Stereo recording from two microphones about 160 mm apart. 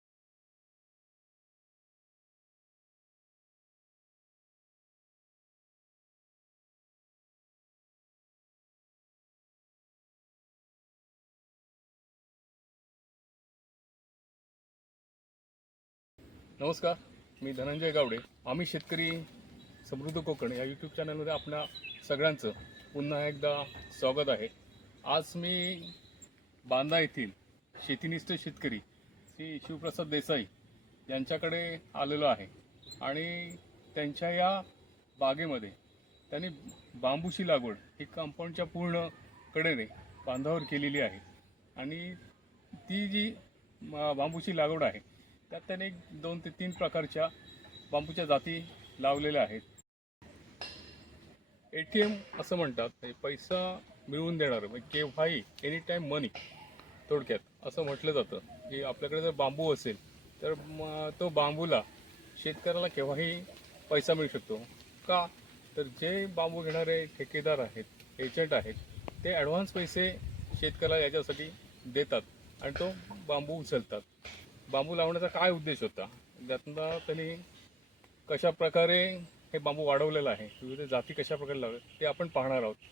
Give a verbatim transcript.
नमस्कार, मी धनंजय गावडे. आम्ही शेतकरी समृद्ध कोकण या यूट्यूब चॅनलमध्ये आपल्या सगळ्यांचं पुन्हा एकदा स्वागत आहे. आज मी बांदा येथील शेतीनिष्ठ शेतकरी श्री शिवप्रसाद देसाई यांच्याकडे आलेलो आहे आणि त्यांच्या या बागेमध्ये त्यांनी बांबूची लागवड ही कंपाऊंडच्या पूर्ण कडेने बांधावर केलेली आहे आणि ती जी बांबूची लागवड आहे त्यात त्याने दोन ते तीन प्रकारच्या बांबूच्या जाती लावलेल्या आहेत. ए टी एम असं म्हणतात, पैसा मिळवून देणारं म्हणजे केव्हाही एनी टाईम मनी थोडक्यात असं म्हटलं जातं की आपल्याकडे जर बांबू असेल तर तो बांबूला शेतकऱ्याला केव्हाही पैसा मिळू शकतो. का तर जे बांबू घेणारे ठेकेदार आहेत, एजंट आहेत, ते ॲडव्हान्स पैसे शेतकऱ्याला याच्यासाठी देतात आणि तो बांबू उचलतात. बांबू लावण्याचा काय उद्देश होता, त्यातनं त्यांनी कशा प्रकारे हे बांबू वाढवलेलं आहे, विविध जाती कशा प्रकारे लावले ते आपण पाहणार आहोत.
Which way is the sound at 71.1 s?
20° left (ahead or behind).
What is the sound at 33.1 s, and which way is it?
Speech, 60° left (ahead or behind).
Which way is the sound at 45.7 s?
55° left (ahead or behind).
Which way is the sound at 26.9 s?
65° left (ahead or behind).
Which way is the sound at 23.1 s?
55° left (ahead or behind).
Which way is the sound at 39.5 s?
60° left (ahead or behind).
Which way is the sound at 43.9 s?
15° left (ahead or behind).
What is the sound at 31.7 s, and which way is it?
Speech, 15° left (ahead or behind).